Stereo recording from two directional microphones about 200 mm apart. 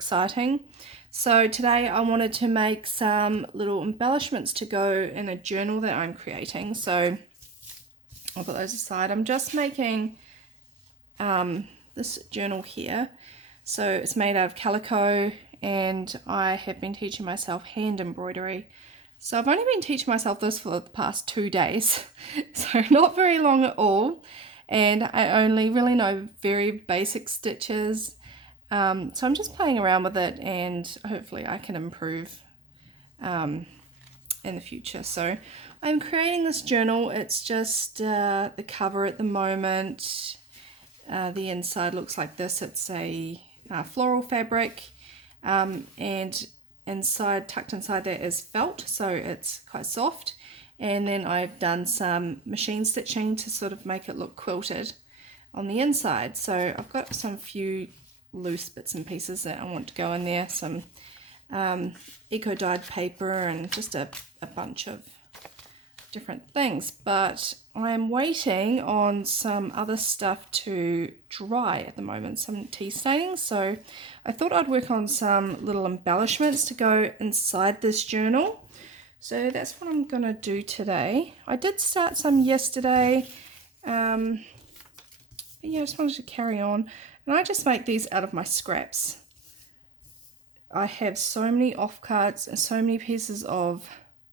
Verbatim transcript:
exciting. So today I wanted to make some little embellishments to go in a journal that I'm creating. So I'll put those aside. I'm just making um, this journal here. So it's made out of calico, and I have been teaching myself hand embroidery. So I've only been teaching myself this for the past two days, so not very long at all. And I only really know very basic stitches. Um, so I'm just playing around with it, and hopefully I can improve um, in the future. So I'm creating this journal. It's just uh, the cover at the moment. Uh, the inside looks like this. It's a uh, floral fabric, um, and inside, tucked inside there is felt, so it's quite soft. And then I've done some machine stitching to sort of make it look quilted on the inside. So I've got some few loose bits and pieces that I want to go in there, some um, eco-dyed paper and just a, a bunch of different things. But I'm waiting on some other stuff to dry at the moment, some tea staining. So I thought I'd work on some little embellishments to go inside this journal. So that's what I'm going to do today. I did start some yesterday, um, but yeah, I just wanted to carry on. And I just make these out of my scraps. I have so many off cards and so many pieces of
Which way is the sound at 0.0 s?
25° right (ahead or behind).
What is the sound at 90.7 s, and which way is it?
Speech, 35° right (ahead or behind).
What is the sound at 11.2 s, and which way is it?
Speech, 30° right (ahead or behind).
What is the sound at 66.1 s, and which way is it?
Speech, 30° right (ahead or behind).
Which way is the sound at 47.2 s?
30° right (ahead or behind).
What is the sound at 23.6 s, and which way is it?
Speech, 30° right (ahead or behind).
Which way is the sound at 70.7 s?
30° right (ahead or behind).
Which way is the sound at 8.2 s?
35° right (ahead or behind).